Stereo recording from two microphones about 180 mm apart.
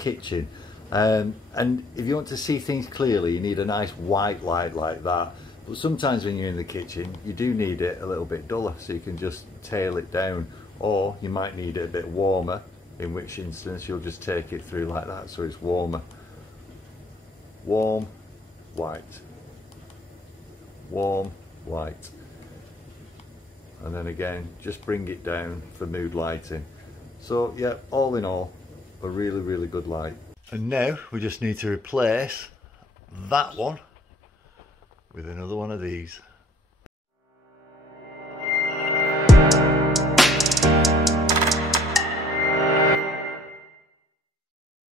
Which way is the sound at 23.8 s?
15° left (ahead or behind).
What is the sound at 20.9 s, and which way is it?
Speech, 15° left (ahead or behind).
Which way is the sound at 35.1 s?
5° right (ahead or behind).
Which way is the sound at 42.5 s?
15° left (ahead or behind).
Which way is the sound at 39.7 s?
15° right (ahead or behind).